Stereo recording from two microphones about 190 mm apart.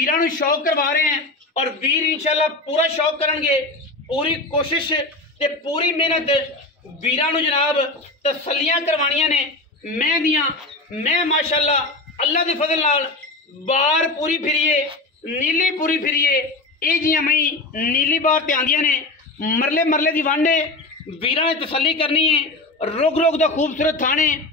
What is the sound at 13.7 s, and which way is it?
A woman's voice, 40° left (ahead or behind).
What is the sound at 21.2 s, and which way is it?
A woman's voice, 30° left (ahead or behind).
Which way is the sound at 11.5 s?
35° left (ahead or behind).